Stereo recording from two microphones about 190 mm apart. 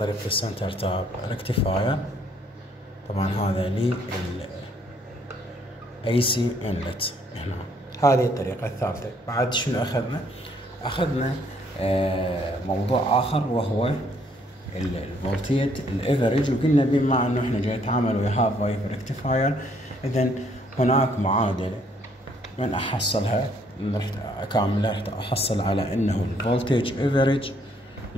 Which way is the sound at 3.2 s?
30° left (ahead or behind).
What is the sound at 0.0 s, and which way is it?
Speech, 30° left (ahead or behind).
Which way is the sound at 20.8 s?
30° left (ahead or behind).